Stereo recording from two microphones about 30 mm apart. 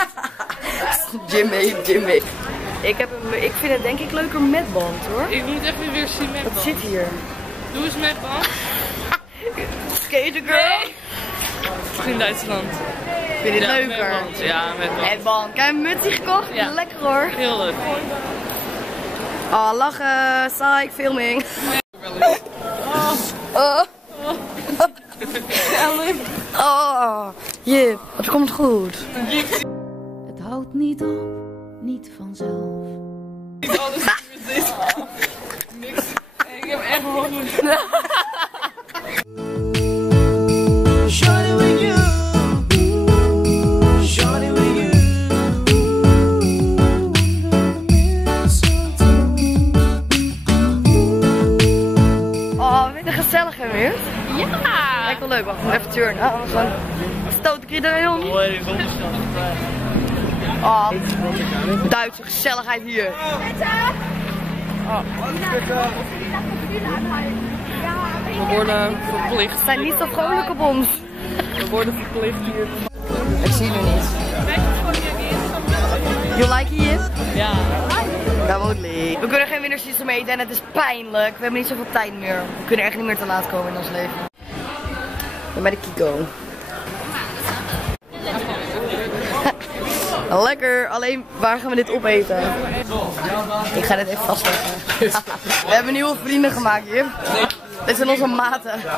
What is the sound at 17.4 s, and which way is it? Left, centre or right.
Speech, centre.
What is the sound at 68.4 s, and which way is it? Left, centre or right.
Speech, right.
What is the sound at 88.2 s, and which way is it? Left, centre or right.
Chatter, centre.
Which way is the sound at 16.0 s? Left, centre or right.
Left.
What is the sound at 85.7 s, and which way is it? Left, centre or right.
Speech, centre.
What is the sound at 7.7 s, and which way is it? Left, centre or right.
Speech, right.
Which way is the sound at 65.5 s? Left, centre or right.
Right.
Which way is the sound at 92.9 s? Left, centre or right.
Centre.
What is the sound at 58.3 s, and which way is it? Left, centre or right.
Vehicle, left.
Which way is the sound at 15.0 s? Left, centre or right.
Left.